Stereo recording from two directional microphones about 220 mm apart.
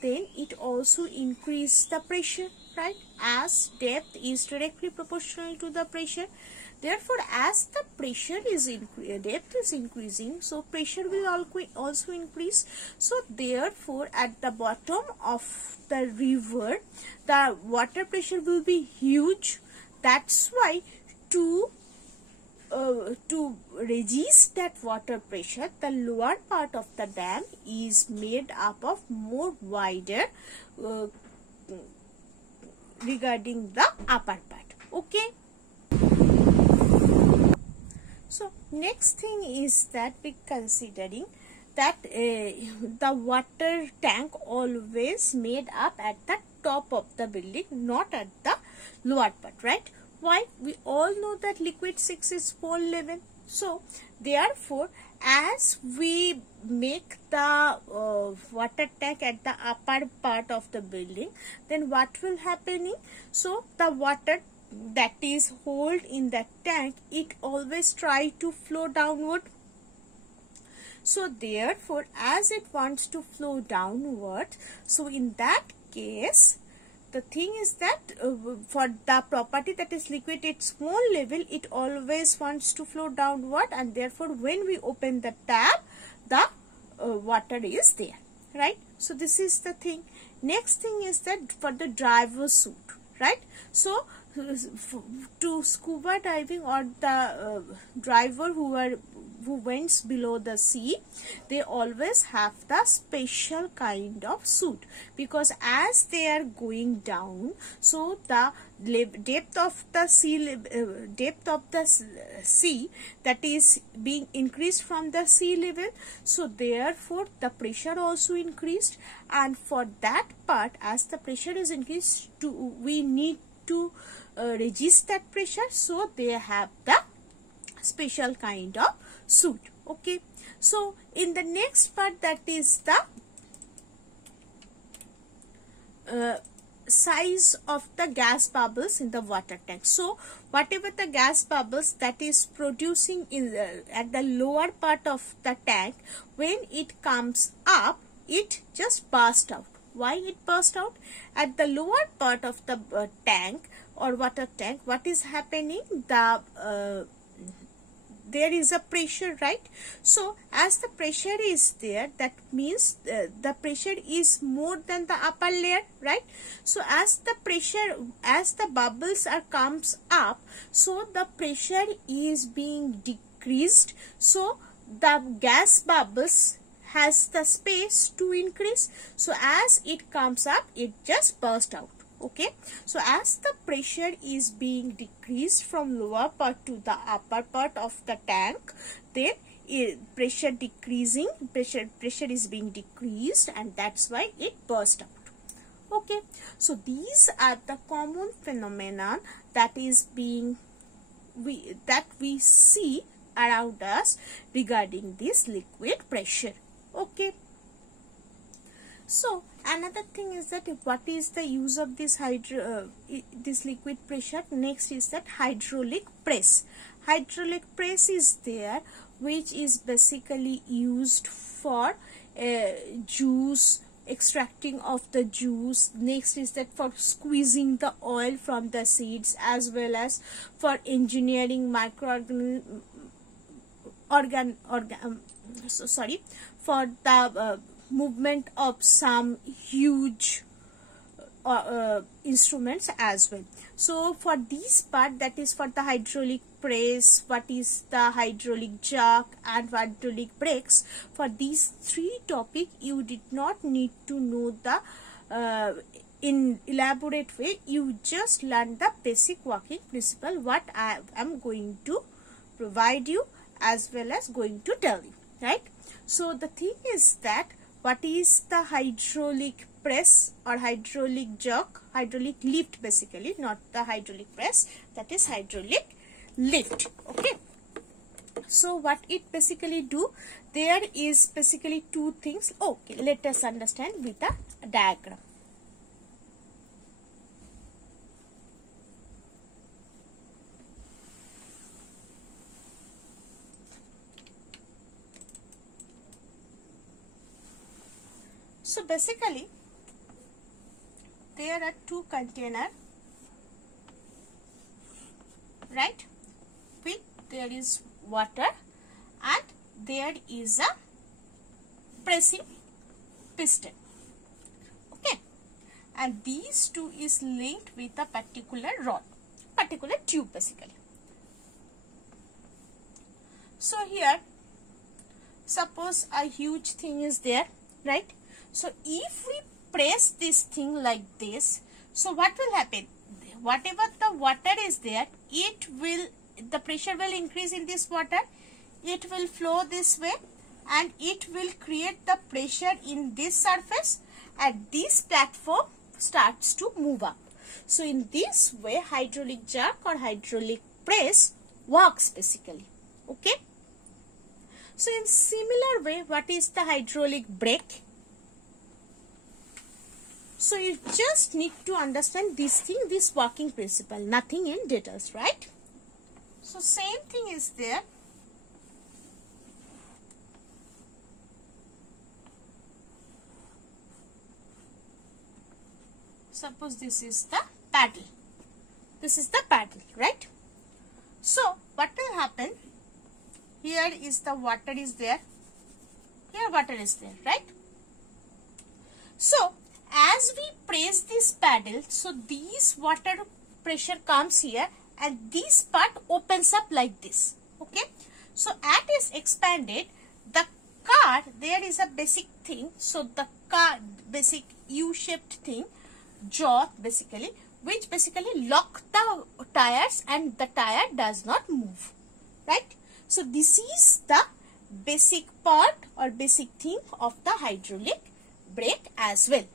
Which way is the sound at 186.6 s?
10° left (ahead or behind).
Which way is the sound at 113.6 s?
50° left (ahead or behind).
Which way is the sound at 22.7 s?
15° left (ahead or behind).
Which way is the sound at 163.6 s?
10° left (ahead or behind).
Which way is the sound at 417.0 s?
15° left (ahead or behind).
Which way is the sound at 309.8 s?
5° left (ahead or behind).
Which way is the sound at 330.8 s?
10° left (ahead or behind).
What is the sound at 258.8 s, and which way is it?
A woman's voice, 10° left (ahead or behind).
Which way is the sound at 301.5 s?
5° left (ahead or behind).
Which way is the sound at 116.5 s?
10° left (ahead or behind).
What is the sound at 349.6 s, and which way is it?
A woman's voice, 10° left (ahead or behind).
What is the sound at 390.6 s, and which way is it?
A woman's voice, 5° left (ahead or behind).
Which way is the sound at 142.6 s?
5° left (ahead or behind).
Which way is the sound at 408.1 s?
10° left (ahead or behind).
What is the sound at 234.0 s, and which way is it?
A woman's voice, 10° left (ahead or behind).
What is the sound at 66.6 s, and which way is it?
A woman's voice, 10° left (ahead or behind).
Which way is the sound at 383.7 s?
Centre (ahead or behind).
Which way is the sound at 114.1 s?
5° left (ahead or behind).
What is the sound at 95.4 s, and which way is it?
A woman's voice, 10° left (ahead or behind).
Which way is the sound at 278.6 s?
10° left (ahead or behind).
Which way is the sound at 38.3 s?
10° left (ahead or behind).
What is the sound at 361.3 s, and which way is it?
A woman's voice, 15° left (ahead or behind).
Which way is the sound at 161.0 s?
5° left (ahead or behind).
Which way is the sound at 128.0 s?
5° left (ahead or behind).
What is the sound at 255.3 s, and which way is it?
A woman's voice, 10° left (ahead or behind).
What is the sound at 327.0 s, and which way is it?
A woman's voice, 10° left (ahead or behind).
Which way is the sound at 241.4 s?
10° left (ahead or behind).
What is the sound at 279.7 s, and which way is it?
A woman's voice, 10° left (ahead or behind).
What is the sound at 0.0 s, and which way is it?
Speech, 10° left (ahead or behind).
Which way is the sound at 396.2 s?
5° left (ahead or behind).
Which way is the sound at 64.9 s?
5° left (ahead or behind).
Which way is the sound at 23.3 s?
10° left (ahead or behind).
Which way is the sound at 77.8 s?
10° left (ahead or behind).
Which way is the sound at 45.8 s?
10° right (ahead or behind).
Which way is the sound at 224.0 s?
10° left (ahead or behind).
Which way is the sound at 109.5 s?
50° left (ahead or behind).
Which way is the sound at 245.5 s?
10° left (ahead or behind).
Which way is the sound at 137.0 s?
5° left (ahead or behind).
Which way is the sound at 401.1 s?
Centre (ahead or behind).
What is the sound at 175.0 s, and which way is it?
A woman's voice, 10° left (ahead or behind).